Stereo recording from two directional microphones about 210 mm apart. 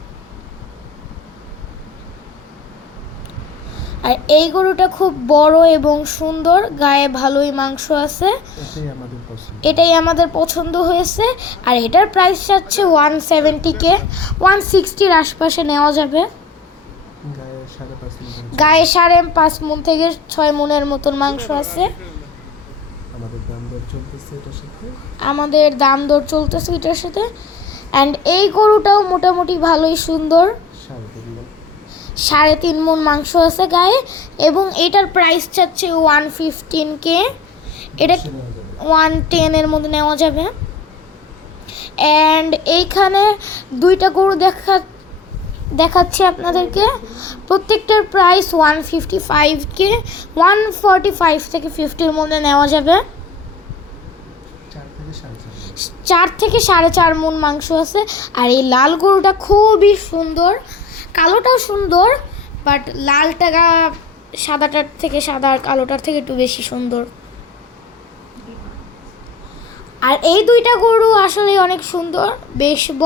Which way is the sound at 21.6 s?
25° left (ahead or behind).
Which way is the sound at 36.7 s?
20° left (ahead or behind).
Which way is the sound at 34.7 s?
25° left (ahead or behind).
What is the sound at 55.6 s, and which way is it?
A woman's voice, 20° left (ahead or behind).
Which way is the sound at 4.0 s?
20° left (ahead or behind).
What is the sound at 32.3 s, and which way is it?
A woman's voice, 20° left (ahead or behind).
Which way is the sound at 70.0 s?
15° left (ahead or behind).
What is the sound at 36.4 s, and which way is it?
A child's voice, 10° left (ahead or behind).